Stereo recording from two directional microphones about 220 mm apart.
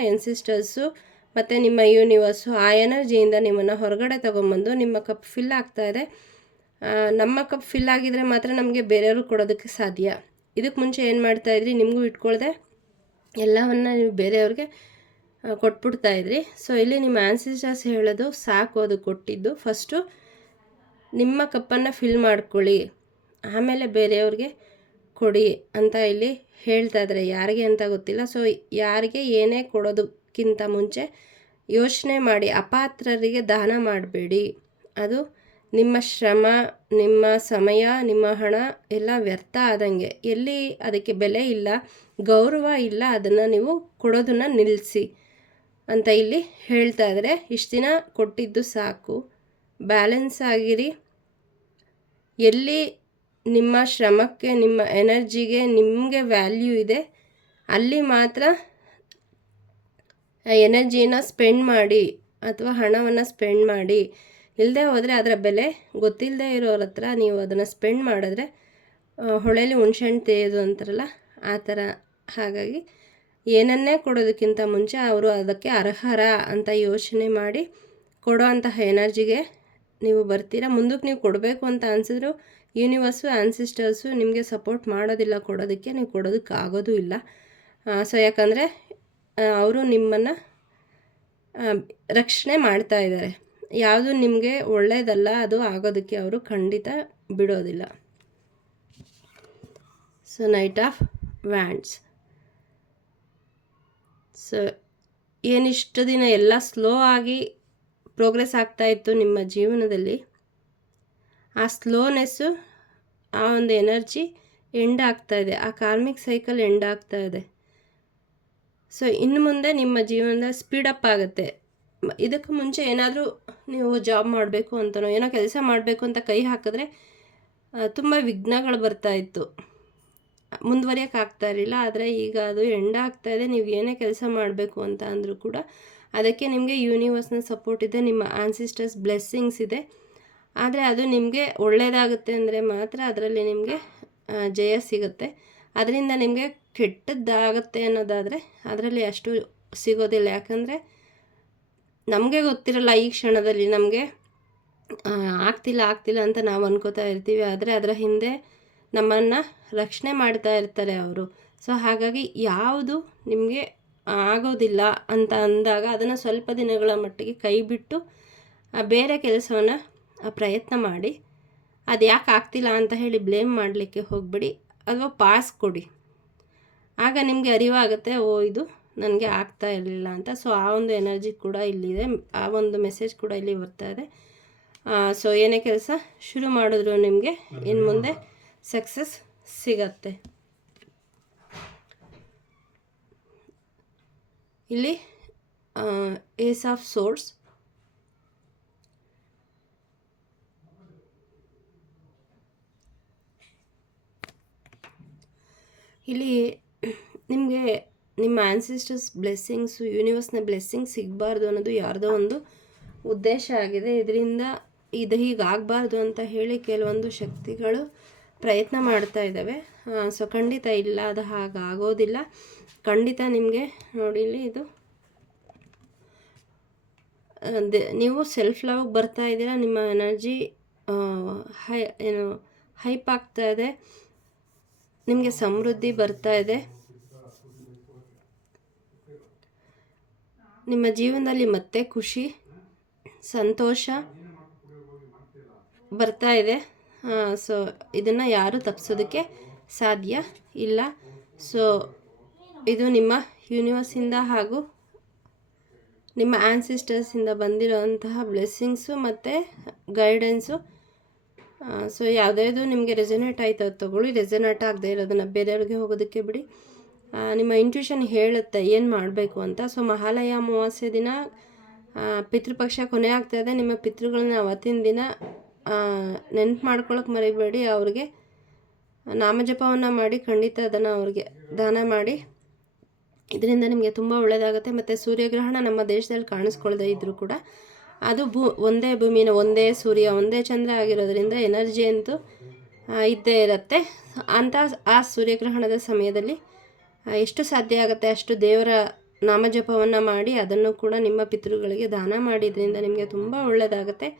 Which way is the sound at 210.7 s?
35° right (ahead or behind).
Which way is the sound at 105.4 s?
40° right (ahead or behind).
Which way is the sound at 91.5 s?
35° right (ahead or behind).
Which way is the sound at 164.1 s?
30° right (ahead or behind).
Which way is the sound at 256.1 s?
40° right (ahead or behind).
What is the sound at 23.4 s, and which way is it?
Speech, 40° right (ahead or behind).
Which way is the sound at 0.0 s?
40° right (ahead or behind).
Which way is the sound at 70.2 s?
40° right (ahead or behind).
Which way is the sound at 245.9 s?
35° right (ahead or behind).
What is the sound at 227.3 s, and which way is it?
Speech, 35° right (ahead or behind).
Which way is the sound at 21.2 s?
40° right (ahead or behind).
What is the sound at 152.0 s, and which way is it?
Speech, 35° right (ahead or behind).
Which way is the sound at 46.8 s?
40° right (ahead or behind).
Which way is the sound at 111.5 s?
40° right (ahead or behind).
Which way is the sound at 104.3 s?
40° right (ahead or behind).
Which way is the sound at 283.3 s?
35° right (ahead or behind).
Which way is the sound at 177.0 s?
35° right (ahead or behind).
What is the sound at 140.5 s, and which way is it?
Speech, 35° right (ahead or behind).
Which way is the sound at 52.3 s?
40° right (ahead or behind).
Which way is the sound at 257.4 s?
35° right (ahead or behind).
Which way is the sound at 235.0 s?
35° right (ahead or behind).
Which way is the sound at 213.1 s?
45° right (ahead or behind).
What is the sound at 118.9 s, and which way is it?
Speech, 40° right (ahead or behind).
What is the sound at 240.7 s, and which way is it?
A woman's voice, 35° right (ahead or behind).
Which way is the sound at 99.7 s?
35° right (ahead or behind).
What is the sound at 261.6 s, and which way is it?
A woman's voice, 35° right (ahead or behind).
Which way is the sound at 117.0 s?
40° right (ahead or behind).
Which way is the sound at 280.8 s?
35° right (ahead or behind).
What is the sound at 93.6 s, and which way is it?
Speech, 40° right (ahead or behind).